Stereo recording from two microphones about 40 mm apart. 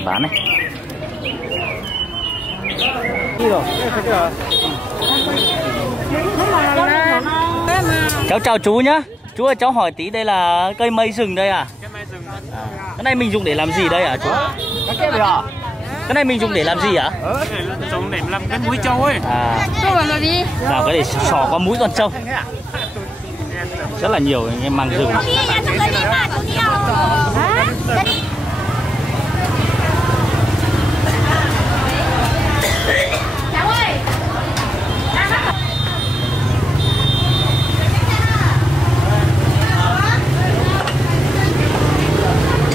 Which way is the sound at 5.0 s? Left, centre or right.
Left.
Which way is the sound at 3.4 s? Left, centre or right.
Left.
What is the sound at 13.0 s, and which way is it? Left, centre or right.
Speech, centre.